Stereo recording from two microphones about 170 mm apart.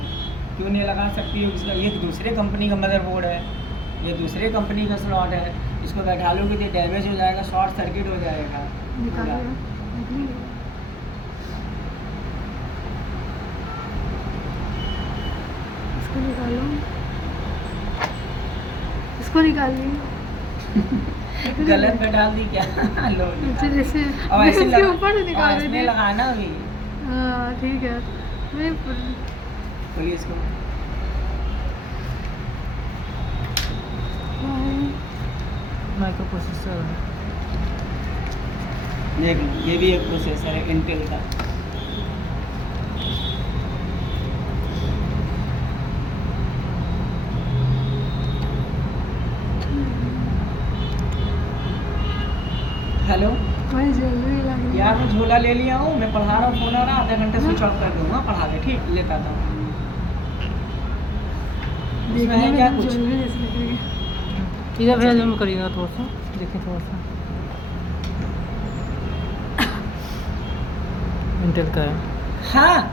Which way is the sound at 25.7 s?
90° right.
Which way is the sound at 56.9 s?
70° right (ahead or behind).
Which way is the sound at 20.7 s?
85° right.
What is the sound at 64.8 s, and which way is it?
Speech, 5° left (ahead or behind).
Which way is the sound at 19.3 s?
15° right (ahead or behind).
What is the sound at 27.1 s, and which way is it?
Speech, 15° right (ahead or behind).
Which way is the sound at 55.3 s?
75° right (ahead or behind).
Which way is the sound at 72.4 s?
75° right (ahead or behind).